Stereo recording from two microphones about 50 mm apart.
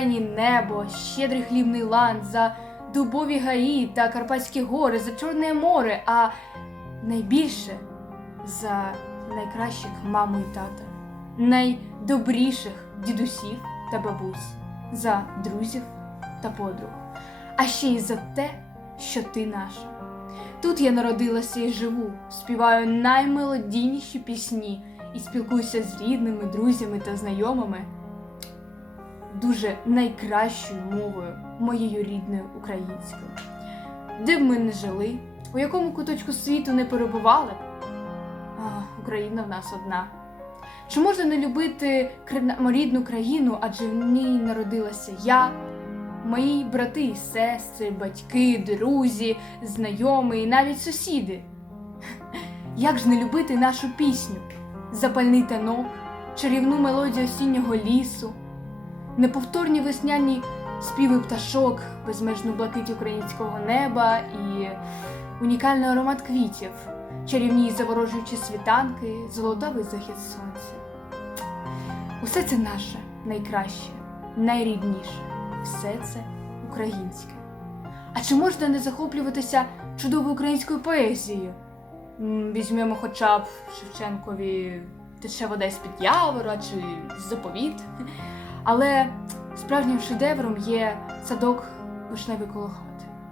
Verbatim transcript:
небо, щедрий хлібний ланд, за дубові гаї та Карпатські гори, за Чорне море, а найбільше за найкращих маму і тата, найдобріших дідусів та бабусь, за друзів та подруг, а ще й за те, що ти наша. Тут я народилася і живу, співаю наймелодійніші пісні і спілкуюся з рідними, друзями та знайомими дуже найкращою мовою, моєю рідною українською. Де б ми не жили, у якому куточку світу не перебували, а, Україна в нас одна. Чи можна не любити рідну країну, адже в ній народилася я, мої брати і сестри, батьки, друзі, знайомі і навіть сусіди? Як ж не любити нашу пісню, запальний танок, чарівну мелодію осіннього лісу, неповторні весняні співи пташок, безмежну блакить українського неба і унікальний аромат квітів, чарівні й заворожуючі світанки, золотавий захід сонця. Усе це наше найкраще, найрідніше. Все це українське. А чи можна не захоплюватися чудовою українською поезією? Візьмемо хоча б Шевченкові «Тече вода із-під явора» чи «Заповіт». Але справжнім шедевром є «Садок вишневий коло хати».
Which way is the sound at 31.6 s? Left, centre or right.
Centre.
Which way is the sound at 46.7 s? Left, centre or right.
Left.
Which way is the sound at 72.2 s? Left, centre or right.
Left.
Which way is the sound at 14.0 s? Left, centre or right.
Centre.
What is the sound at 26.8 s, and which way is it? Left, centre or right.
Speech, centre.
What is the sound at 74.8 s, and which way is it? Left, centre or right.
Speech, centre.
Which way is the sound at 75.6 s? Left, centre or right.
Centre.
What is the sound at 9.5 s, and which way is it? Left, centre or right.
A woman's voice, centre.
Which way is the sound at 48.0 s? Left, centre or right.
Centre.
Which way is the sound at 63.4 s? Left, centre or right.
Centre.